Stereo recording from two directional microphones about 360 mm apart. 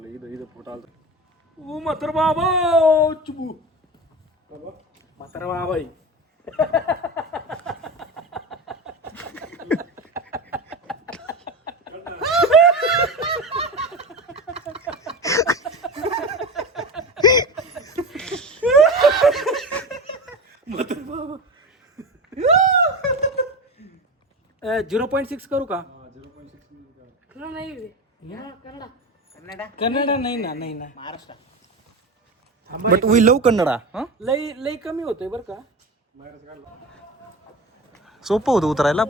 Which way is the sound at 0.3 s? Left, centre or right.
Centre.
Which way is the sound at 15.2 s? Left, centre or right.
Centre.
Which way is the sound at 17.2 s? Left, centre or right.
Centre.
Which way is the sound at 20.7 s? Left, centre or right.
Right.